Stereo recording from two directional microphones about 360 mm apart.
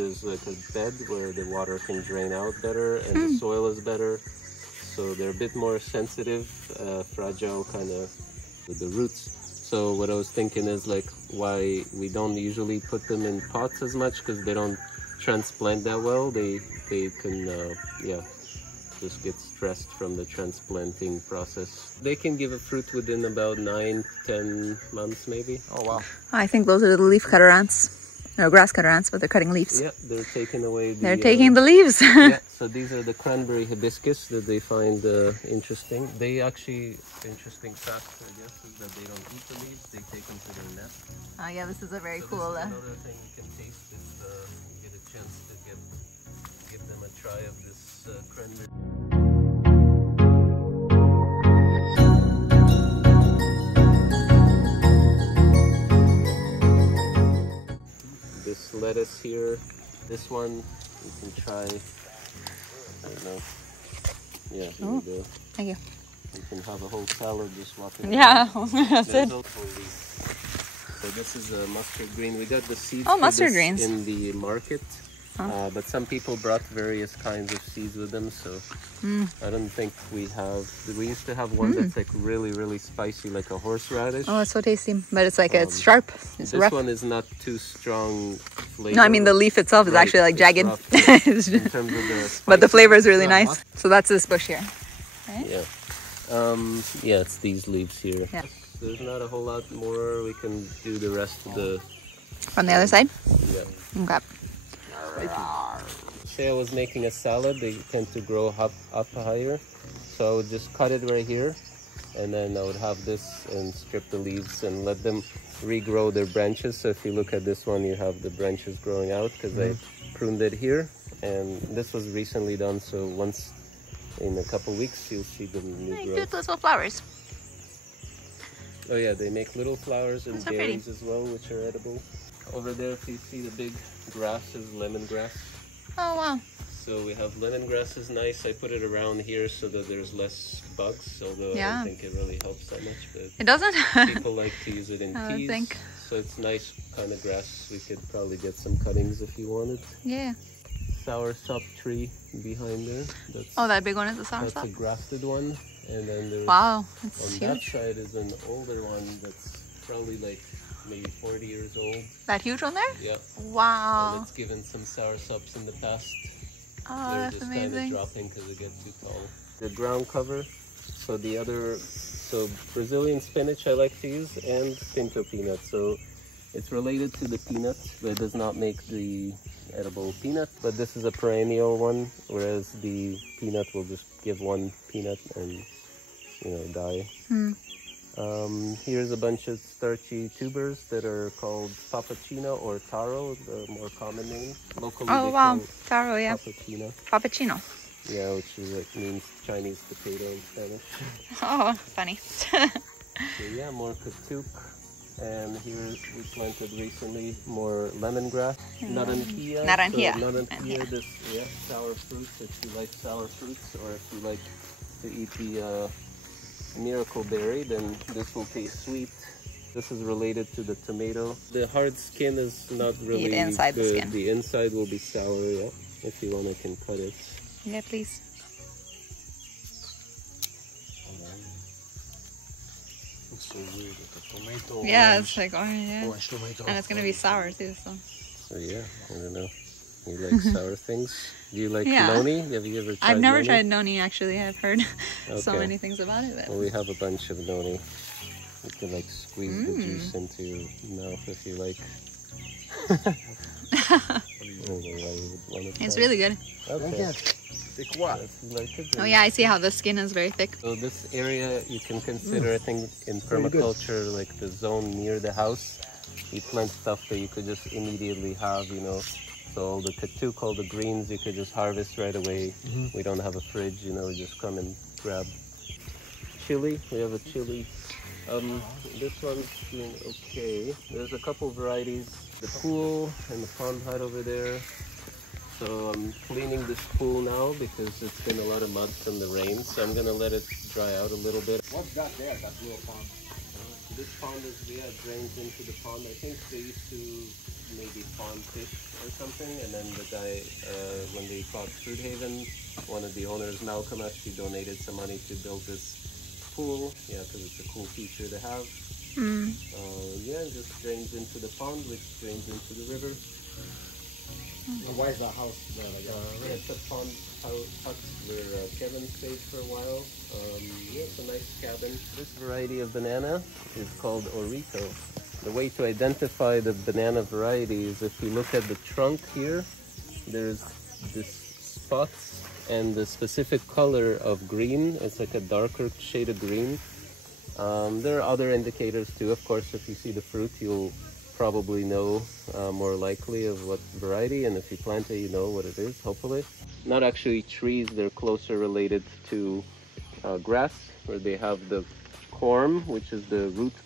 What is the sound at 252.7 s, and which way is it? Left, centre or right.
Insect, centre.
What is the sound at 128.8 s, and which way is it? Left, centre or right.
Speech, right.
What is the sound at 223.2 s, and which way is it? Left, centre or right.
Speech, centre.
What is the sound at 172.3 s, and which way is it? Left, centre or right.
Speech, centre.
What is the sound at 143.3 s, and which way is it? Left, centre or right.
Speech, centre.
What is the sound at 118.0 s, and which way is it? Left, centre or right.
Cricket, centre.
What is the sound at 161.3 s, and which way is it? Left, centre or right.
Speech, left.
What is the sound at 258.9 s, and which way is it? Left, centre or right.
Speech, centre.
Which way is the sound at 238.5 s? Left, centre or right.
Centre.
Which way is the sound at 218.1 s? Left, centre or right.
Centre.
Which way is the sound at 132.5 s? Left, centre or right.
Centre.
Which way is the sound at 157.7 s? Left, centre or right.
Left.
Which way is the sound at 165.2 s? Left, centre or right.
Centre.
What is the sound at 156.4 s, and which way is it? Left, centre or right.
Speech, centre.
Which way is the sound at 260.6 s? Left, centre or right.
Centre.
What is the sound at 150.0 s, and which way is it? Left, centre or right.
Speech, centre.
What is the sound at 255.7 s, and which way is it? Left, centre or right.
Speech, centre.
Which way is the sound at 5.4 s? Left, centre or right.
Centre.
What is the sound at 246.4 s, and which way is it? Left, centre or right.
Speech, centre.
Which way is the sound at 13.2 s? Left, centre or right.
Centre.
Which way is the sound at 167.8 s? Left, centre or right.
Centre.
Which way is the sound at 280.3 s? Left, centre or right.
Centre.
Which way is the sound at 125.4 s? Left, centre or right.
Centre.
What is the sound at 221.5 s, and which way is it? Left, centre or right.
Speech, right.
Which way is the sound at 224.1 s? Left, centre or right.
Right.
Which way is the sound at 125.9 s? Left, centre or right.
Centre.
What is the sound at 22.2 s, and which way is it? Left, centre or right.
Speech, centre.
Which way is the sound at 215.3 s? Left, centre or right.
Centre.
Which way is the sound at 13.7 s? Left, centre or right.
Centre.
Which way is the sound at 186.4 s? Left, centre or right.
Centre.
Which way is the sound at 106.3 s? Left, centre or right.
Right.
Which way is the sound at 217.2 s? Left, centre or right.
Centre.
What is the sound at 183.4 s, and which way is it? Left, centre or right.
Cricket, centre.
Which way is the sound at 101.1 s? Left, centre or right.
Centre.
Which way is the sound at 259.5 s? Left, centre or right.
Centre.